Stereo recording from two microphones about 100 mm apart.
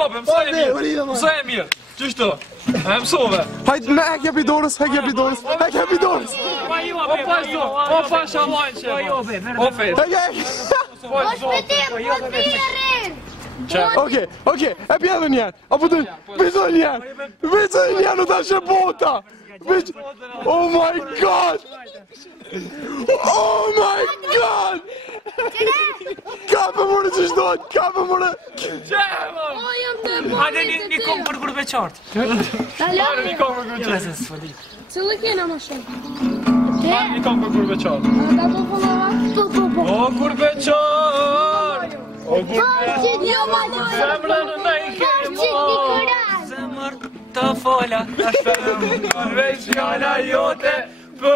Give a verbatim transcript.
امسال امیر امسال امیر جوش تو هم صوبه هاي نه هيك يبي دورس هيك يبي دورس هيك يبي دورس ما فاش اوانش اوفيس اوكي اوكي ابي هذا ابو دل بيزونيان بيزونيان وداش بوتا او ماي جاد او ماي جاد كابا مورا شدود كابا مورا هذا نيكم برجر بچارت هلا نيكم برجر بچارت چلو که نماشون من نيكم برجر بچارت او برجر بچارت او برجر زمرن نيكم زمر طفوله اشفر الريش على يوته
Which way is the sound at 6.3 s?
20° right (ahead or behind).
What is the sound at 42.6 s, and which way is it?
Speech, 60° right (ahead or behind).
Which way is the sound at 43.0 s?
40° right (ahead or behind).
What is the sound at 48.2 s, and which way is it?
Speech, 60° left (ahead or behind).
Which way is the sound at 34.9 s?
45° right (ahead or behind).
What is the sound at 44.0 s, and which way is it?
Speech, 5° right (ahead or behind).